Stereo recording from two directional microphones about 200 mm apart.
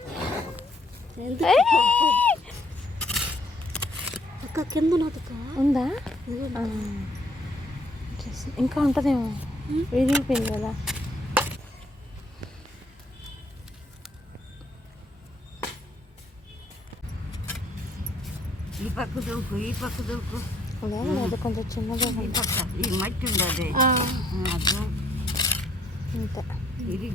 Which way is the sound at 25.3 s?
20° left (ahead or behind).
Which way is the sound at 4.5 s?
20° right (ahead or behind).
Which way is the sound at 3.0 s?
Centre (ahead or behind).